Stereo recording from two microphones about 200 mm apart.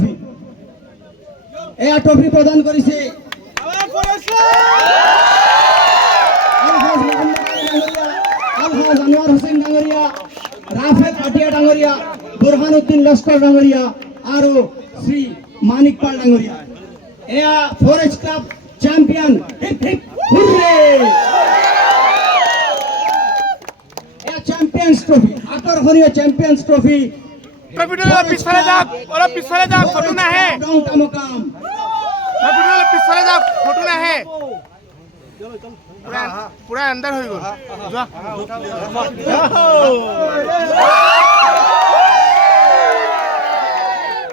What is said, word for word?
এয়া ট্রফি প্রদান করেছে আলহাজ আনোয়ার হোসেন ডাঙ্গরিয়া, রাফেদ আটিয়া ডাঙ্গরিয়া, বুরহানুদ্দিন লস্কর ডাঙ্গরিয়া আর শ্রী মানিক পাল ডাঙ্গরিয়া। এয়া forest club champion hip hip hurray. এয়া চ্যাম্পিয়ন্স ট্রফি, আকর্ষণীয় চ্যাম্পিয়ন্স ট্রফি। ক্যাপিটাল পিছলে যাক, ওরা পিছলে যাক, ফটো না হে ডাউনটাউন মুকাম। ক্যাপিটাল পিছলে যাক, ফটো না হে। पूरा पूरा अंदर हो गया जा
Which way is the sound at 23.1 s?
45° right (ahead or behind).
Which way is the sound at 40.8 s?
Centre (ahead or behind).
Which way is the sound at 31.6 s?
30° right (ahead or behind).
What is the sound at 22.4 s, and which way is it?
Crowd, 55° right (ahead or behind).